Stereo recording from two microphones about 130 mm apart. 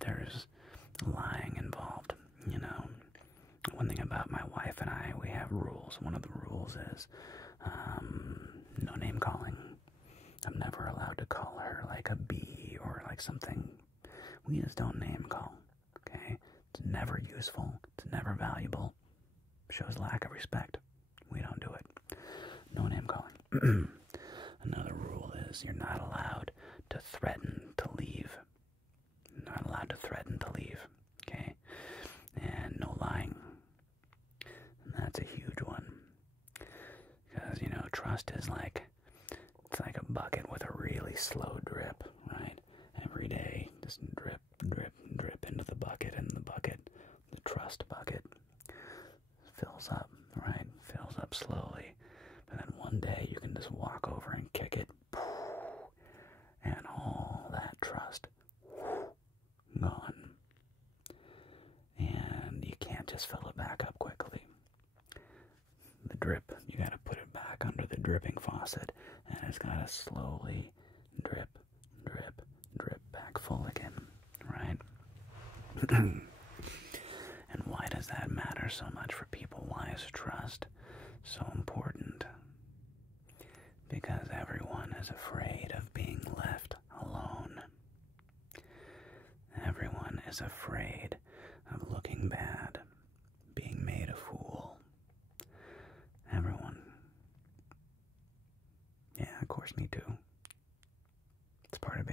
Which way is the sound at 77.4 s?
Centre (ahead or behind).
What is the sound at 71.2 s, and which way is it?
Whispering, 40° left (ahead or behind).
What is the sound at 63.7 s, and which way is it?
Whispering, 40° left (ahead or behind).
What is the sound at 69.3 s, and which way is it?
Speech, 75° left (ahead or behind).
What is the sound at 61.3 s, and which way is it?
Whispering, 45° left (ahead or behind).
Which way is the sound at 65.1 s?
35° left (ahead or behind).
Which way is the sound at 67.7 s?
70° left (ahead or behind).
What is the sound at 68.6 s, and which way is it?
Whispering, 25° left (ahead or behind).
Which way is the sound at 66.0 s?
20° left (ahead or behind).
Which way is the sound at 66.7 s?
75° left (ahead or behind).